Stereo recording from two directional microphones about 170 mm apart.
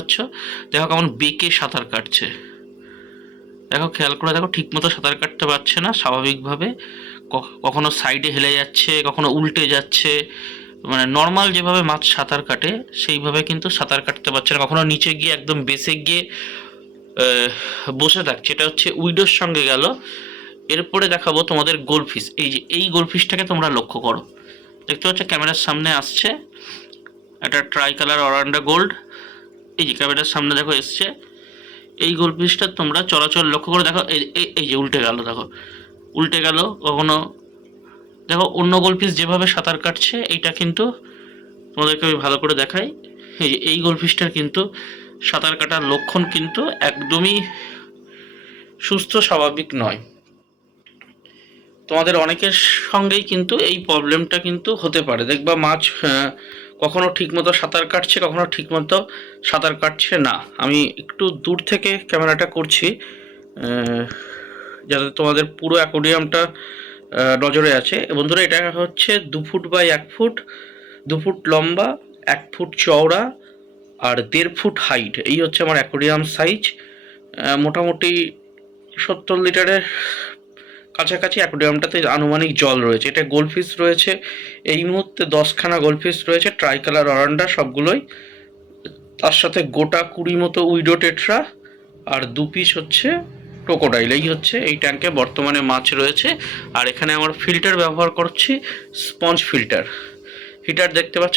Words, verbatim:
আচ্ছা দেখো কেমন বেঁকে সাঁতার কাটছে, দেখো খেয়াল করে দেখো ঠিক মতো সাঁতার কাটতে পারছে না স্বাভাবিকভাবে, কখনো সাইডে হেলে যাচ্ছে, কখনো উল্টে যাচ্ছে, মানে নর্মাল যেভাবে মাছ সাঁতার কাটে সেইভাবে কিন্তু সাঁতার কাটতে পারছে না, কখনো নিচে গিয়ে একদম বেসে গিয়ে বসে থাকছে। এটা হচ্ছে উইডোর সঙ্গে গেল। এরপরে দেখাবো তোমাদের গোলফিশ। এই যে এই গোলফিশটাকে তোমরা লক্ষ্য করো, দেখতে পাচ্ছ ক্যামেরার সামনে আসছে, একটা ট্রাই কালার অরান্ডা গোল্ড, এই যে ক্যামেরার সামনে দেখো এসছে। এই গোলফিশটা তোমরা চলাচল লক্ষ্য করে দেখো, এই যে উল্টে গেল, দেখো উল্টে গেল, কখনো দেখো অন্য গোলফিশ যেভাবে সাঁতার কাটছে এইটা কিন্তু তোমাদেরকে আমি ভালো করে দেখাই। এই যে এই গোলফিশটার কিন্তু সাঁতার কাটার লক্ষণ কিন্তু একদমই সুস্থ স্বাভাবিক নয়। তোমাদের অনেকের সঙ্গেই কিন্তু এই প্রবলেমটা কিন্তু হতে পারে, দেখবা মাছ কখনো ঠিকমতো সাঁতার কাটছে, কখনো ঠিকমতো সাঁতার কাটছে না। আমি একটু দূর থেকে ক্যামেরাটা করছি যাতে তোমাদের পুরো অ্যাকোয়ারিয়ামটা নজরে আছে। বন্ধুরা এটা হচ্ছে দু ফুট বাই এক ফুট, দু ফুট লম্বা, এক ফুট চওড়া আর দেড় ফুট হাইট, এই হচ্ছে আমার অ্যাকোয়ারিয়াম সাইজ। মোটামুটি সত্তর লিটারের কাছাকাছি অ্যাকোয়ারিয়ামটাতে আনুমানিক জল রয়েছে। এটা গোলফিশ রয়েছে এই মুহূর্তে দশখানা গোলফিশ রয়েছে, ট্রাই কালার অরান্ডা সবগুলোই, তার সাথে গোটা কুড়ি মতো উইডো টেট্রা আর দু পিস হচ্ছে ক্রোকোডাইল। এই হচ্ছে এই ট্যাঙ্কে বর্তমানে মাছ রয়েছে। আর এখানে আমার ফিল্টার ব্যবহার করছি, স্পঞ্জ ফিল্টার। হিটার দেখতে পাচ্ছ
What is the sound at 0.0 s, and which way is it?
Speech, 10° left (ahead or behind).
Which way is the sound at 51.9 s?
5° left (ahead or behind).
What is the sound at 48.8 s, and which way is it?
Speech, 15° left (ahead or behind).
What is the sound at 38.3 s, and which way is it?
Speech, 10° left (ahead or behind).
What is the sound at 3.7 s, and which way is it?
Speech, 10° left (ahead or behind).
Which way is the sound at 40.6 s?
10° left (ahead or behind).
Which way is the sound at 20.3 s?
10° left (ahead or behind).